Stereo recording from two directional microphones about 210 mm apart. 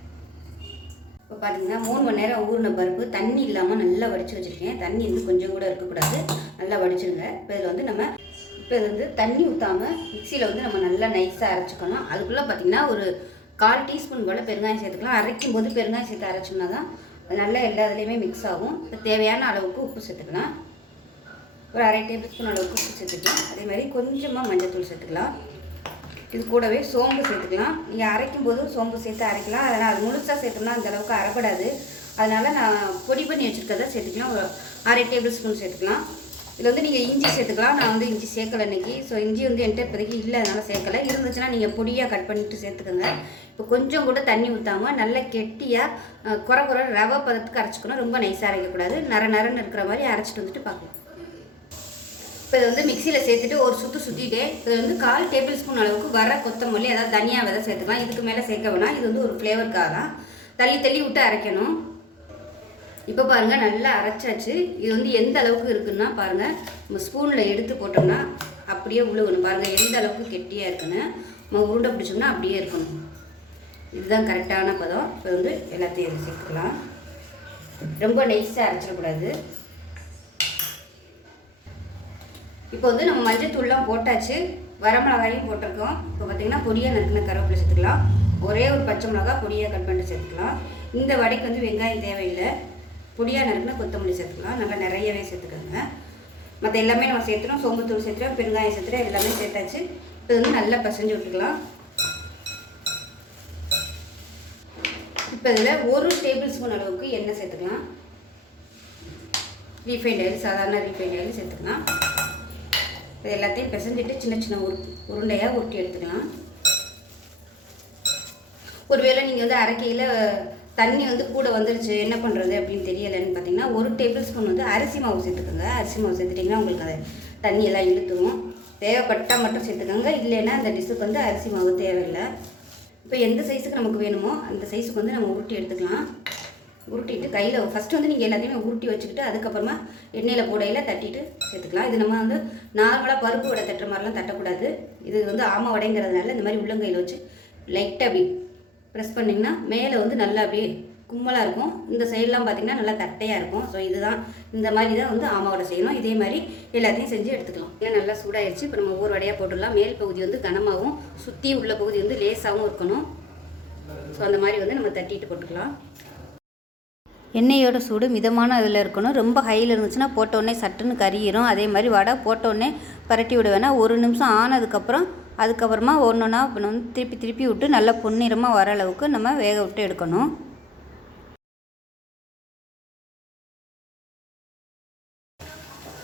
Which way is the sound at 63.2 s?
55° left (ahead or behind).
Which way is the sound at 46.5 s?
55° left (ahead or behind).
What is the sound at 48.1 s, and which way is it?
A woman's voice, 50° left (ahead or behind).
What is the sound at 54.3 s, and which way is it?
A woman's voice, 55° left (ahead or behind).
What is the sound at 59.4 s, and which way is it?
A woman's voice, 50° left (ahead or behind).